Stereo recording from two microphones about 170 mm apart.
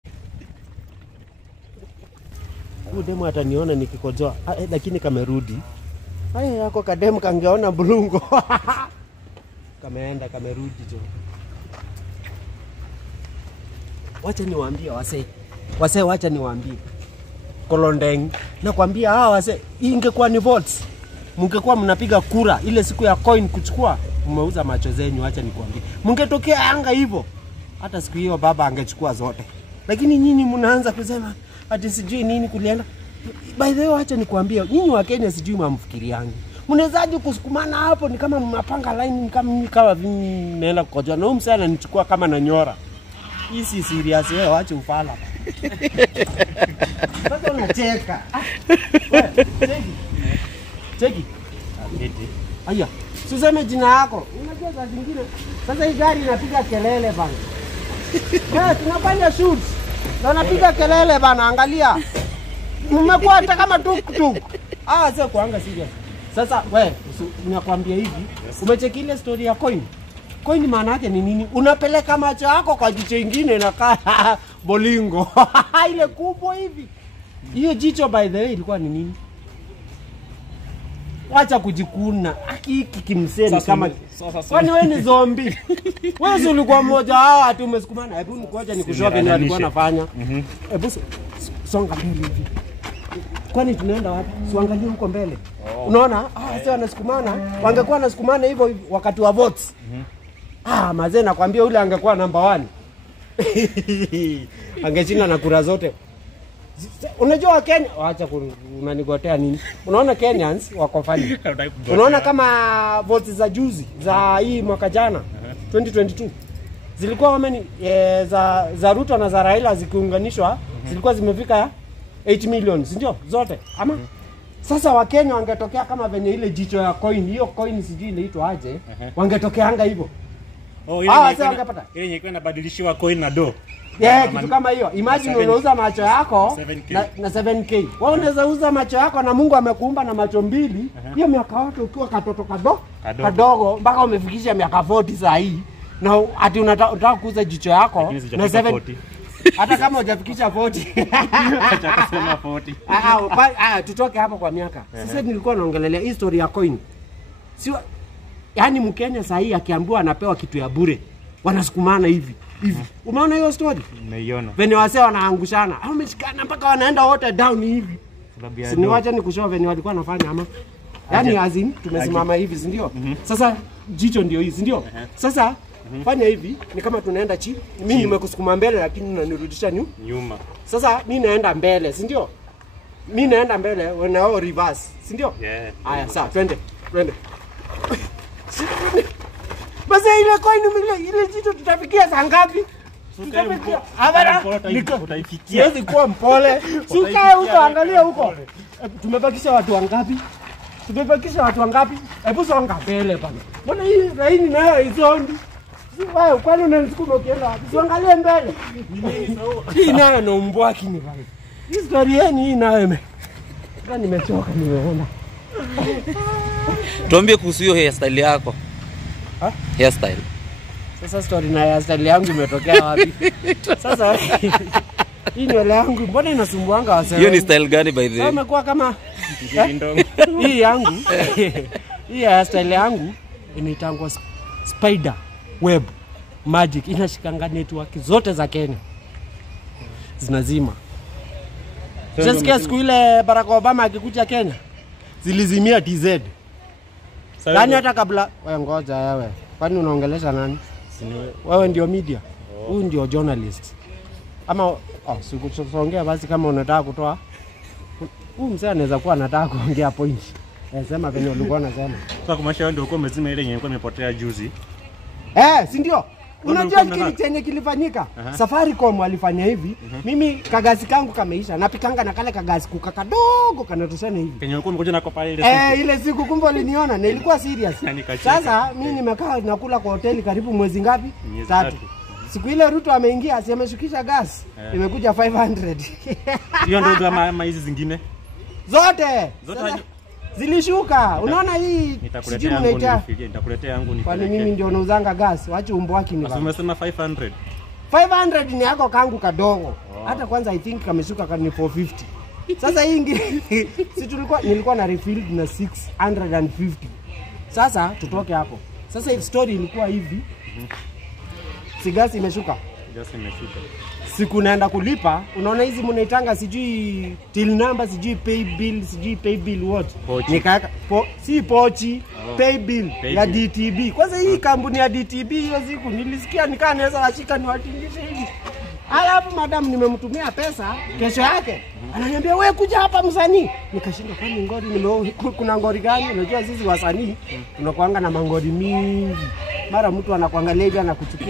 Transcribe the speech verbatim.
Huyu demu ataniona nikikojoa. Ah, eh, lakini kamerudi. Haya yako kademu kangeona bulungo. Kameenda kamerudi jo. Wacha niwaambie wase. Wase wacha niwaambie. Kolondeng. Nakwambia hawa wase ingekuwa ni votes. Mungekuwa mnapiga kura ile siku ya coin kuchukua, mmeuza macho zenyu. Acha nikwambie. Mungetokea anga hivyo. Hata siku hiyo baba angechukua zote. Lakini nyinyi mnaanza kusema ati sijui nini kulienda. By the way acha nikwambie, nyinyi wa Kenya sijui mamfikiriangi. Mnawezaje kusukumana hapo ni kama mnapanga line kama mimi kama nimeenda kukojoa na huyu sana nichukua kama na nyora. Hii si serious wewe, acha ufala. Sasa unacheka. Wewe, cheki. Cheki. Eti. Aya, usiseme jina yako. Unajua saa zingine sasa hii gari inapiga kelele bana. Wewe tunafanya shoot. Na napiga kelele bana, angalia. Mmekuwa hata kama tuk tuk. Ah, sio kuanga serious. Sasa wewe, ninakwambia hivi, umecheki ile story ya coin. Coin maana yake ni nini? Unapeleka macho yako kwa jicho lingine na kaa bolingo. Ile kubwa hivi. Hiyo jicho by the way ilikuwa ni nini? Wacha kujikuna. Akiki kimseni kama kwani wewe ni zombie. Wewe ulikuwa mmoja hao ati umesukumana. Hebu ngoja nikushoke ni alikuwa anafanya. Hebu songa mbele hivi. Kwani tunaenda wapi? Siangalie huko mbele. Oh. Unaona? Ah, sasa wanasukumana. Wangekuwa wanasukumana hivyo wakati wa votes. Mhm. Ah, mazee nakwambia yule angekuwa number one. Angeshinda na kura zote. Unajua Kenya, acha unanigotea nini? Unaona Kenyans wako fani. Unaona kama votes za juzi za hii mwaka jana twenty twenty-two zilikuwa wameni e, za za Ruto na za Raila zikiunganishwa zilikuwa zimefika eight million, ndio zote. Ama sasa wa Kenya wangetokea kama venye ile jicho ya coin, hiyo coin sijui inaitwa aje, wangetokea anga hivyo. Oh, ile ah, ingepata. Ile ingekuwa inabadilishiwa coin na do. Yeah, kitu kama hiyo. Imagine unauza macho yako na, na seven K. Wewe unaweza uza macho yako na Mungu amekuumba na macho mbili. Hiyo uh -huh. miaka yote ukiwa katoto kadogo, kadogo mpaka umefikisha miaka forty saa hii. Na ati unataka kuuza jicho yako na seven hata kama hujafikisha forty. Acha kusema forty. Ah, ah, tutoke hapo kwa miaka. Sasa nilikuwa naongelelea history ya coin. Sio yani Mkenya saa hii akiambiwa anapewa kitu ya bure, wanasukumana hivi. Hivi. Umeona hiyo story? Nimeiona. Venye wase wanaangushana. Au umeshikana mpaka wanaenda wote down hivi. Si niwache nikushow venye walikuwa wanafanya ama. Yaani azim tumesimama hivi, si ndio? Mm -hmm. Sasa jicho ndio hizi, ndio? Uh -huh. Sasa mm -hmm. fanya hivi ni kama tunaenda chini. Mimi nimekusukuma mbele lakini unanirudisha nyuma. Sasa mimi naenda mbele, si ndio? Mimi naenda mbele, wewe nao reverse, si ndio? Yeah. Haya, sawa, twende. Twende. Basi ile coin ile ile jitu tutafikia saa ngapi? Abara utaifikia. Siwezi kuwa mpole. Sikae huko angalia huko. Tumebakisha watu wangapi? Tumebakisha watu wangapi? Hebu songa mbele bana. Mbona hii laini nayo izondi? Wewe kwani unanisukuma ukienda wapi? Siangalie mbele. Hii nayo na mbwaki ni bana. Historia hii nayo ime. Sasa nimechoka nimeona. Tuambie kuhusu hiyo hairstyle yako. Ha? Hairstyle. Sasa story na hairstyle yangu imetokea wapi? Sasa hii nywele yangu mbona inasumbuanga wasee? Hiyo ni style gani by the way? Imekuwa kama hii yangu. Hii hairstyle yangu inaitangwa spider web magic, inashikanga network zote za Kenya. Zinazima. Sasa siku ile Barack Obama akikuja Kenya zilizimia T Z. Yaani hata kabla wewe ngoja wewe. Kwani unaongelesha nani? Wewe ndio media. Huyu oh. Ndio journalist. Ama oh, sikuchosongea basi kama unataka kutoa. Huyu mzee anaweza kuwa anataka kuongea point. Nasema venye ulikuwa unasema. Sasa kumaanisha ndio uko umezima ile yenye ilikuwa imepotea juzi. Eh, si ndio? Unajua kile chenye kilifanyika? Uh-huh. Safaricom walifanya hivi. Uh-huh. Mimi kagazi kangu kameisha. Napikanga na kale kagazi kuka kadogo kanatoshana hivi. Kenye ulikuwa umekuja nako pale ile siku. Eh, ile siku kumbe uliniona na ilikuwa serious. Sasa mimi nimekaa nakula kwa hoteli karibu mwezi ngapi? Tatu. Siku ile Ruto ameingia asemeshukisha gas. Yeah. Imekuja five hundred. Hiyo ndio kama hizi zingine. Zote. Zote zilishuka. Unaona hii sijui mnaita. Nitakuletea yangu ni. Kwani mimi ndio nauzanga gas? Waache umbo wake ni. Sasa umesema five hundred. five hundred ni yako kangu kadogo. Wow. Hata kwanza I think kameshuka kani four fifty. Sasa hii ingine si tulikuwa nilikuwa na refill na six hundred fifty. Sasa tutoke hapo. Sasa hii story ilikuwa hivi. Mm-hmm. Si gas imeshuka. Gas imeshuka. Siku naenda kulipa, unaona hizi mnaitanga sijui till number, sijui pay bill, sijui pay bill what? Nikaeka po, si pochi, oh. Pay bill pay ya bill. D T B. Kwanza hii kampuni ya D T B hiyo siku nilisikia nikaa naweza washika niwatingishe hivi. Alafu madam nimemtumia pesa kesho yake. Ananiambia wewe kuja hapa msanii. Nikashinda kwani ngori nime kuna ngori gani? Unajua sisi wasanii tunakuanga na mangori mingi. Mara mtu anakuangalia hivi anakuchukia.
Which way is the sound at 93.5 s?
40° left (ahead or behind).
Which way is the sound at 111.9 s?
30° left (ahead or behind).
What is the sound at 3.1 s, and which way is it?
Speech, 35° left (ahead or behind).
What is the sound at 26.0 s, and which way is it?
Speech, 40° left (ahead or behind).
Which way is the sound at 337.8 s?
10° left (ahead or behind).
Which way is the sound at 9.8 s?
45° left (ahead or behind).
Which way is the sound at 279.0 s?
45° left (ahead or behind).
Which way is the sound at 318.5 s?
45° left (ahead or behind).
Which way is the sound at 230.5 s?
10° left (ahead or behind).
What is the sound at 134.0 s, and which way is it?
A man's voice, 25° left (ahead or behind).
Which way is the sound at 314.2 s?
10° left (ahead or behind).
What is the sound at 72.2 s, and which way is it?
A man's voice, 40° left (ahead or behind).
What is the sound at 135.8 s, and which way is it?
A man's voice, 25° left (ahead or behind).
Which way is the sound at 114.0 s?
35° left (ahead or behind).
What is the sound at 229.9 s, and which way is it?
Speech, 5° right (ahead or behind).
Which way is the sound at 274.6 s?
10° right (ahead or behind).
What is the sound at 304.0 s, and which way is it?
Speech, 20° left (ahead or behind).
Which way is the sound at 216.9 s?
5° right (ahead or behind).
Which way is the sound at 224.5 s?
10° right (ahead or behind).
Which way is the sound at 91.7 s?
30° left (ahead or behind).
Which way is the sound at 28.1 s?
35° left (ahead or behind).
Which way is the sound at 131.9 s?
60° left (ahead or behind).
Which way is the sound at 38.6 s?
10° left (ahead or behind).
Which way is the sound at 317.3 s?
10° left (ahead or behind).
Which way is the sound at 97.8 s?
30° left (ahead or behind).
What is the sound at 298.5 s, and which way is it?
Speech, 20° left (ahead or behind).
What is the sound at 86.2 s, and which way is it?
Speech, 5° left (ahead or behind).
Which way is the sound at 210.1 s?
45° left (ahead or behind).